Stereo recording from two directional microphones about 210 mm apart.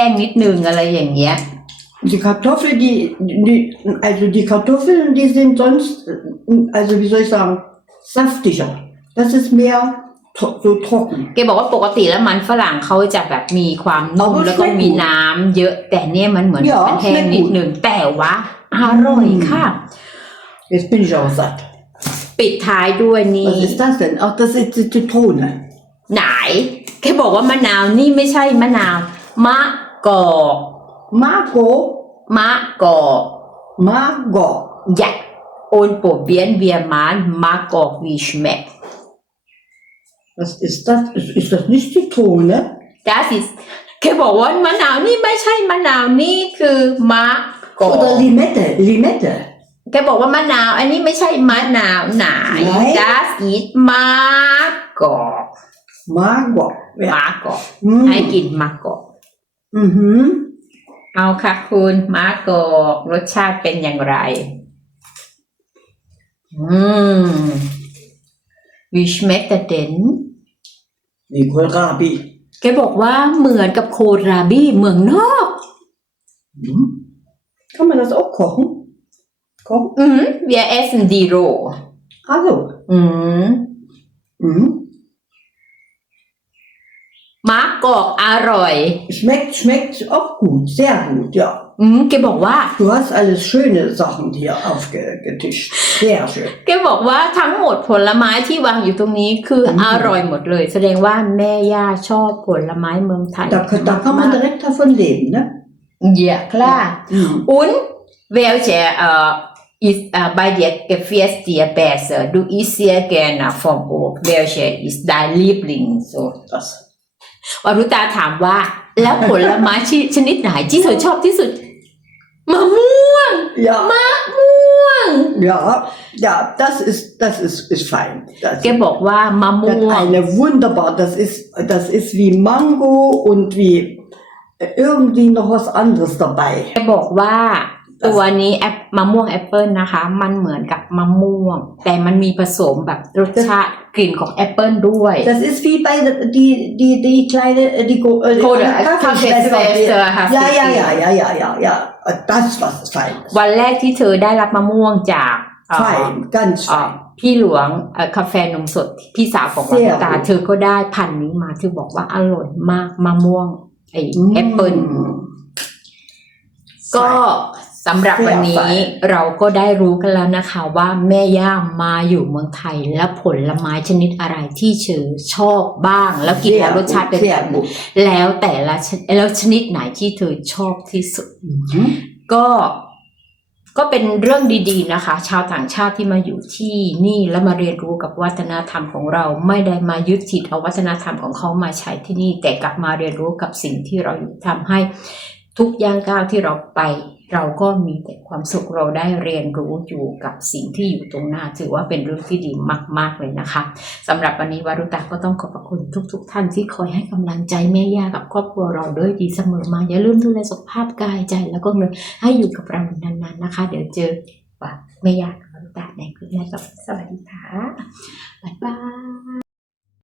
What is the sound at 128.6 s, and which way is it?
Speech, centre (ahead or behind).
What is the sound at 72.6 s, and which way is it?
A woman's voice, centre (ahead or behind).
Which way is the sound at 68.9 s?
5° right (ahead or behind).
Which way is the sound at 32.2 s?
Centre (ahead or behind).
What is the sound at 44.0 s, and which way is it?
A woman's voice, centre (ahead or behind).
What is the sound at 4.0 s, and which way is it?
Speech, 20° right (ahead or behind).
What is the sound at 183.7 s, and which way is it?
Speech, centre (ahead or behind).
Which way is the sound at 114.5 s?
Centre (ahead or behind).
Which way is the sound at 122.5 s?
Centre (ahead or behind).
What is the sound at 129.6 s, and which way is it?
Speech, 20° right (ahead or behind).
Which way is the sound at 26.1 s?
5° left (ahead or behind).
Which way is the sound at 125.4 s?
20° right (ahead or behind).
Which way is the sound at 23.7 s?
20° right (ahead or behind).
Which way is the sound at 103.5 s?
20° right (ahead or behind).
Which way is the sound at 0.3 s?
5° right (ahead or behind).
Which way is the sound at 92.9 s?
20° right (ahead or behind).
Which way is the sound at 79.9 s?
Centre (ahead or behind).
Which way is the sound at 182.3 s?
Centre (ahead or behind).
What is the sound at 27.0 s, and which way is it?
A woman's voice, centre (ahead or behind).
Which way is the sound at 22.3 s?
Centre (ahead or behind).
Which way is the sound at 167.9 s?
Centre (ahead or behind).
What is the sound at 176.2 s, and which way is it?
Speech, centre (ahead or behind).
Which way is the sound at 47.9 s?
15° right (ahead or behind).